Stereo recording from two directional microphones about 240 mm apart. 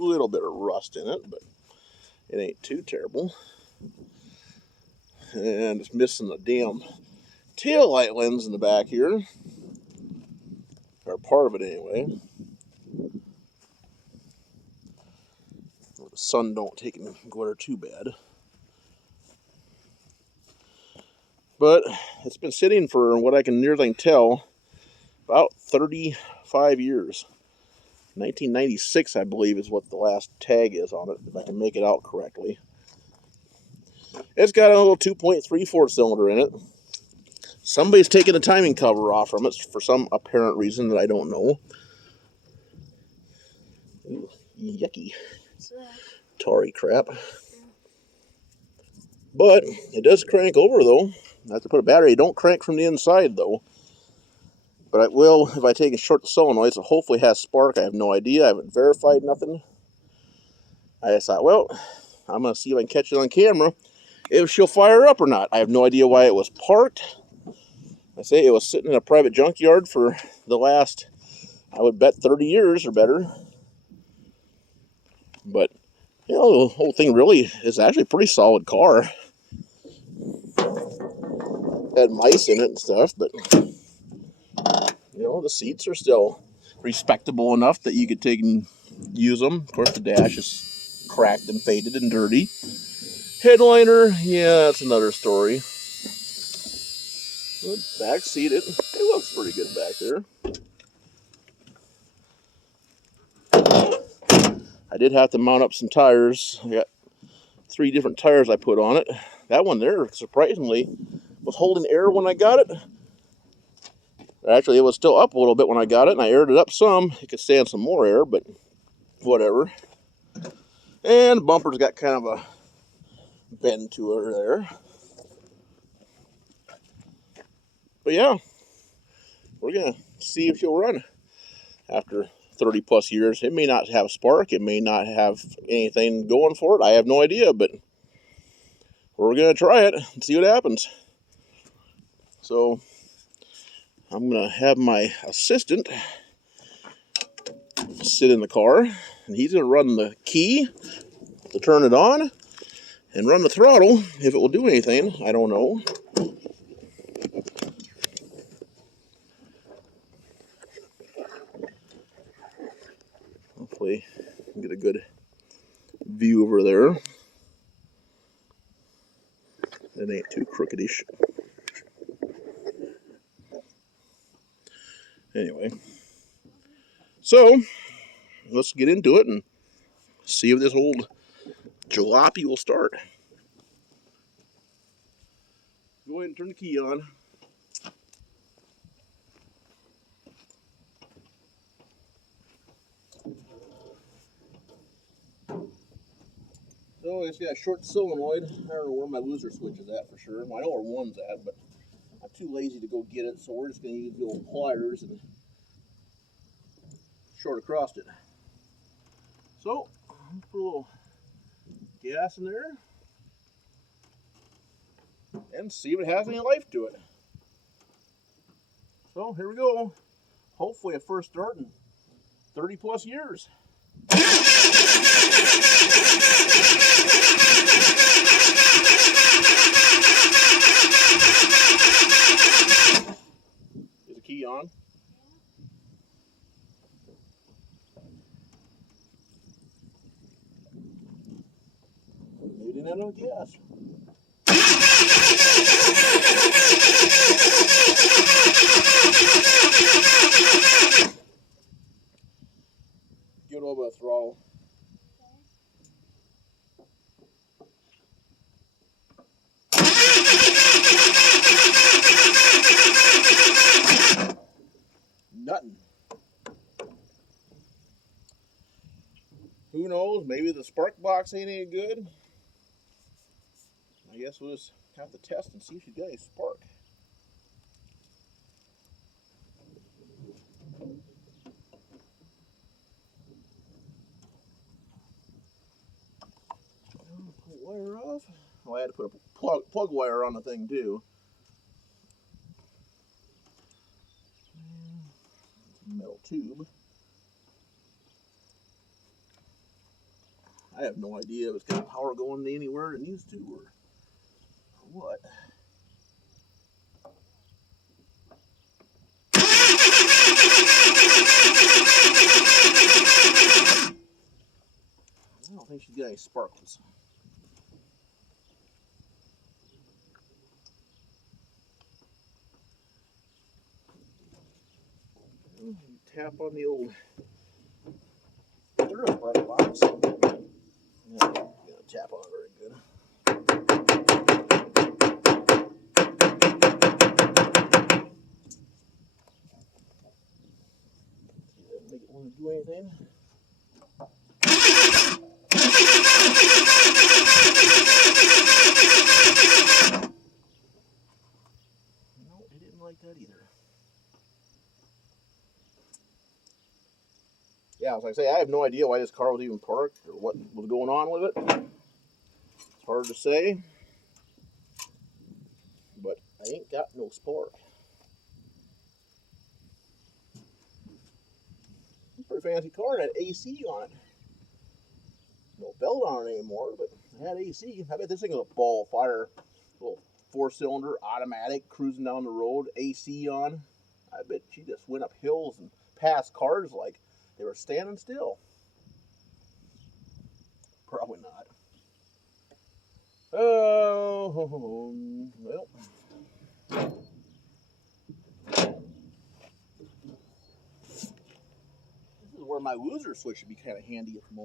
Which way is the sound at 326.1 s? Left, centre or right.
Right.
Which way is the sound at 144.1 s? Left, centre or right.
Centre.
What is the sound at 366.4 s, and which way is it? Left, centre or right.
Speech, right.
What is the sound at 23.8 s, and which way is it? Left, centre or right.
Speech, centre.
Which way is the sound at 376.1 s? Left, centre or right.
Centre.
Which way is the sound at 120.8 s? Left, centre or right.
Centre.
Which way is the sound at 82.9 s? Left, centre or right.
Left.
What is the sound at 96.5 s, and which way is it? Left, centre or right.
Electric shaver, left.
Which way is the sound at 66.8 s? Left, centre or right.
Centre.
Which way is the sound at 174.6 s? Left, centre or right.
Left.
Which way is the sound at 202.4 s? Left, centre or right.
Right.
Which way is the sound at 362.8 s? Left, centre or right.
Right.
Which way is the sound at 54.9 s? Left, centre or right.
Centre.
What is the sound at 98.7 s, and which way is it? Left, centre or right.
Speech, left.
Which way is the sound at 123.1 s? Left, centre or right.
Centre.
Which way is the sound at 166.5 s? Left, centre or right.
Centre.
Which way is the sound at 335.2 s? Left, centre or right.
Centre.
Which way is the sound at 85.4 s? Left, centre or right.
Centre.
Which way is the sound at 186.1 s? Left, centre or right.
Left.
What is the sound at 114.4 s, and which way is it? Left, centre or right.
Speech, centre.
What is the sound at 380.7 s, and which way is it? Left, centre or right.
Speech, centre.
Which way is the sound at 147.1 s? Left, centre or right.
Left.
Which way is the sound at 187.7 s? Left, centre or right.
Left.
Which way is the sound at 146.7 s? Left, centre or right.
Centre.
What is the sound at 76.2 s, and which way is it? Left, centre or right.
Speech, centre.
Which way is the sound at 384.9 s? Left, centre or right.
Centre.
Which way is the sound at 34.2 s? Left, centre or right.
Centre.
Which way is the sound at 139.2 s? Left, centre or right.
Centre.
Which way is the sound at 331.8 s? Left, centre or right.
Right.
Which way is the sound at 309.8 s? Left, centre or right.
Centre.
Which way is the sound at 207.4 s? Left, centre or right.
Right.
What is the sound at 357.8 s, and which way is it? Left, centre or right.
Speech, right.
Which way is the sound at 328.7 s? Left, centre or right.
Centre.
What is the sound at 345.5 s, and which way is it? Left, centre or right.
Engine starting, centre.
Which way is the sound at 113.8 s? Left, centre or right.
Left.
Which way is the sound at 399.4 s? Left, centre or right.
Right.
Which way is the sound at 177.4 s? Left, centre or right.
Left.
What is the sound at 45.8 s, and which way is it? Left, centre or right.
Speech, centre.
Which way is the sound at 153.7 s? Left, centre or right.
Left.